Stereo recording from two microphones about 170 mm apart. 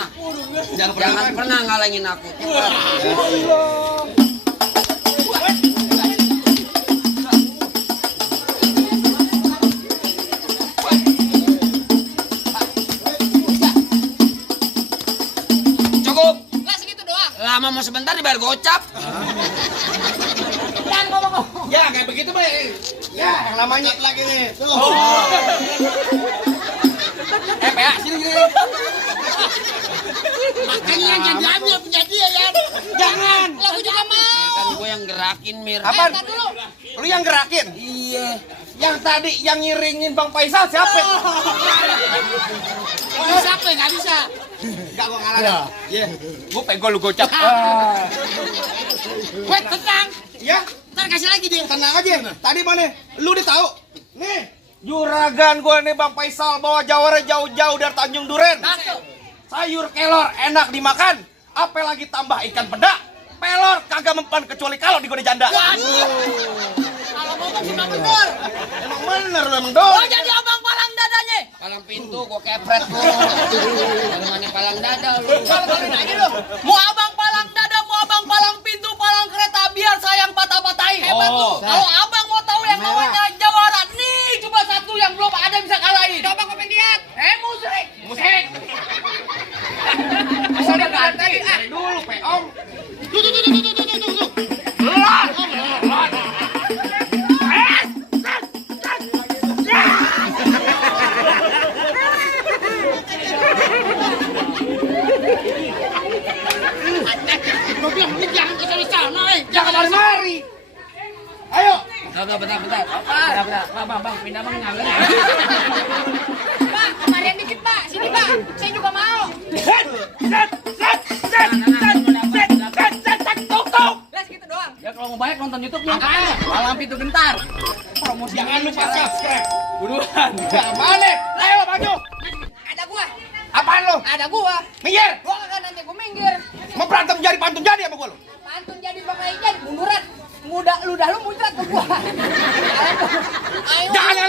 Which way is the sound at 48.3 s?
55° right (ahead or behind).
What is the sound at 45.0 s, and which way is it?
A man's voice, 50° left (ahead or behind).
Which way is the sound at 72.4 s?
25° right (ahead or behind).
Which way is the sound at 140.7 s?
15° right (ahead or behind).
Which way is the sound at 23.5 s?
25° left (ahead or behind).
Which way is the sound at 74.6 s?
60° right (ahead or behind).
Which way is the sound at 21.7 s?
55° left (ahead or behind).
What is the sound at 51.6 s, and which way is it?
A man's voice, 50° left (ahead or behind).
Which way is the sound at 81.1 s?
35° left (ahead or behind).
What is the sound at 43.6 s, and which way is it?
Speech, 25° right (ahead or behind).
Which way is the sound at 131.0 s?
20° left (ahead or behind).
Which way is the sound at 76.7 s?
Centre (ahead or behind).